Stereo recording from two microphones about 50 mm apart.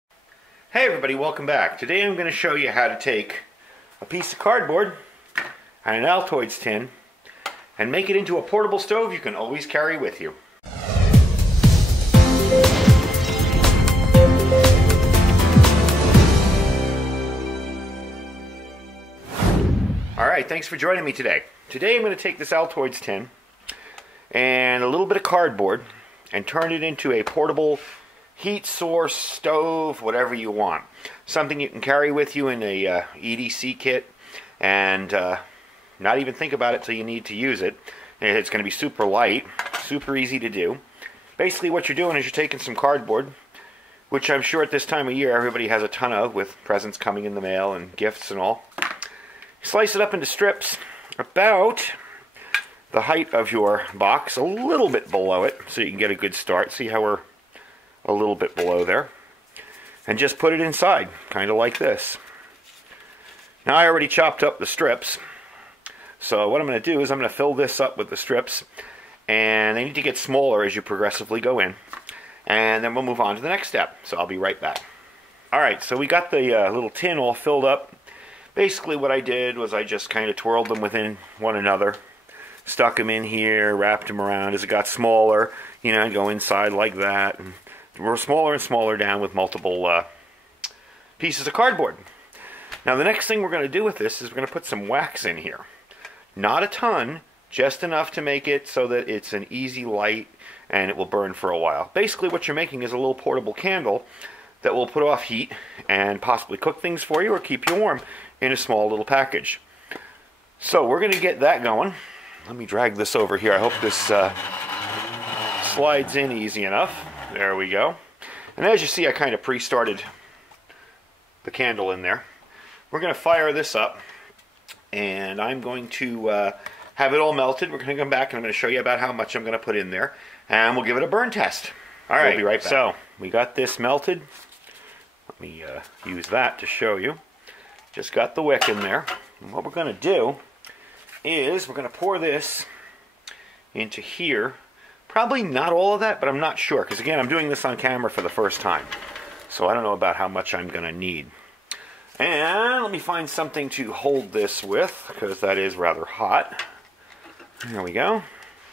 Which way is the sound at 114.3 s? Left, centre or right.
Left.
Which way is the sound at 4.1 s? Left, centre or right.
Right.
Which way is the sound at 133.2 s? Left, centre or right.
Right.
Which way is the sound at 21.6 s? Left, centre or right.
Right.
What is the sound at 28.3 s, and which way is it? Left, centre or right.
Speech, right.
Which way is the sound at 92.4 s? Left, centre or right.
Right.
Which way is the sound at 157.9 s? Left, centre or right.
Right.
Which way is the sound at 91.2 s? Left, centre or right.
Centre.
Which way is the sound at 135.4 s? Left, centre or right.
Right.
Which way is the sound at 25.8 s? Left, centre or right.
Right.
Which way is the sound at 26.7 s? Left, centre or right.
Right.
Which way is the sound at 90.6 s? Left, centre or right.
Centre.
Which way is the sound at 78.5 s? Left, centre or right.
Centre.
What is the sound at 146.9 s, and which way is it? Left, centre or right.
Speech, right.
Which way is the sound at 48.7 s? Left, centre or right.
Right.